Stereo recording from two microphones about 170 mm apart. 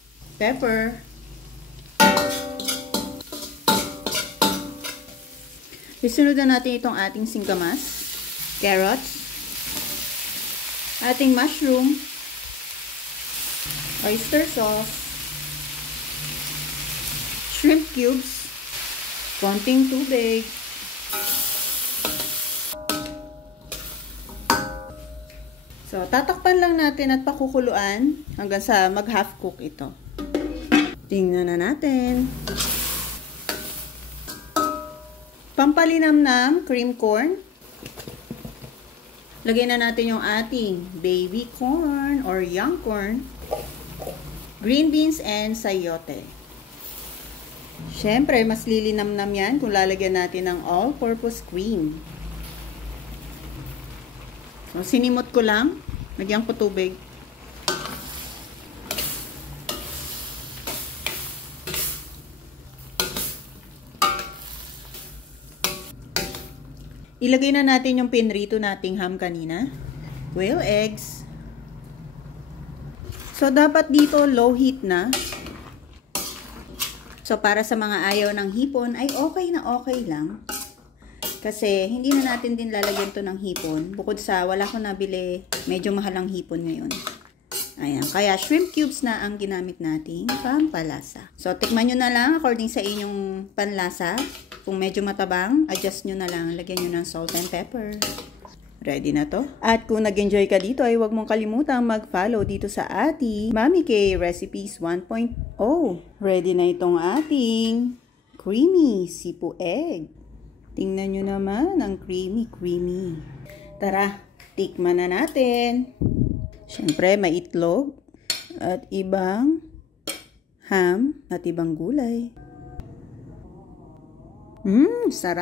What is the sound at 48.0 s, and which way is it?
A woman's voice, 50° left (ahead or behind).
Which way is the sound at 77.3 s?
50° left (ahead or behind).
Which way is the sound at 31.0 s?
55° left (ahead or behind).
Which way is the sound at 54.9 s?
55° left (ahead or behind).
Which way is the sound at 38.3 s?
10° right (ahead or behind).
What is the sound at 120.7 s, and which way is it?
A woman's voice, 25° left (ahead or behind).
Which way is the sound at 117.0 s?
30° left (ahead or behind).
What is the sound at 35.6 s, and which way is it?
A woman's voice, 50° left (ahead or behind).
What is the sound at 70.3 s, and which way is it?
Speech, 65° left (ahead or behind).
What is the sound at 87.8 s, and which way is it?
A woman's voice, 55° left (ahead or behind).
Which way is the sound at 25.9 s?
55° left (ahead or behind).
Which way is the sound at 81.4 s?
50° left (ahead or behind).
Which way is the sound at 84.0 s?
55° left (ahead or behind).